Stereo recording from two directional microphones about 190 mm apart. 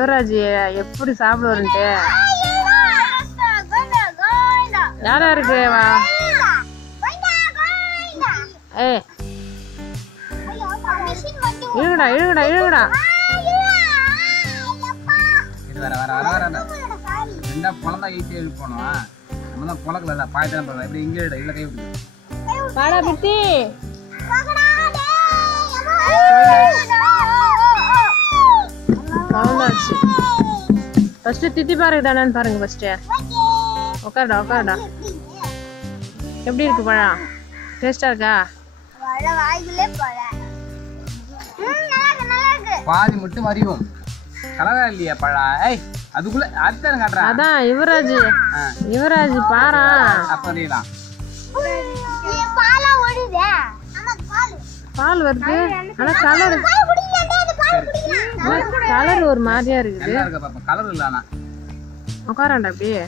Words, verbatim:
சிவராஜ் எப்படி சாப்பிடுவாருன்ட்டு யாரா இருக்கு வா ஏ இழுங்கடா இழுங்கடா இழுங்கடா வர வர வர வர ரெண்டா பொளந்தா ஈஸியா இழுப்போம் நம்ம தான் பொளக்கல பாயதான் போறோம் இப்படி இங்க இட இல்ல கை விட்டு வாடா பிட்டி வாடா டேய் பாவமாச்சு ஃபர்ஸ்ட் தித்தி பாருங்க தானன்னு பாருங்க ஃபர்ஸ்ட் உட்காருடா உட்காருடா எப்படி இருக்கு பழம் டேஸ்டா இருக்கா வள வாயிலே பழம் ம் நல்லா இருக்கு நல்லா இருக்கு பாதி மட்டும் வரியும் கலரா இல்லையா பழம் ஏய் அதுக்குள்ள அர்த்தம் காட்றா அதான் யுவராஜ் யுவராஜ் பாறா அப்படிலாம் ஏ பாலா ஓடுதே நமக்கு பால் பால் வருது ஆனா கலர் பால் குடிக்கலடே அந்த பால் குடிக்கலாம் கலர் ஒரு மாதிரியா இருக்குது நல்லா இருக்கு பாப்பா கலர் இல்லனா உட்காரண்டா அப்படியே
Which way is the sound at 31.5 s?
10° left (ahead or behind).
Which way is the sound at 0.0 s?
10° left (ahead or behind).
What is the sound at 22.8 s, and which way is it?
A child's voice, 40° left (ahead or behind).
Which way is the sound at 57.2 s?
5° left (ahead or behind).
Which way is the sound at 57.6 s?
5° left (ahead or behind).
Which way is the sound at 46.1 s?
10° right (ahead or behind).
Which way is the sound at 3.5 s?
15° right (ahead or behind).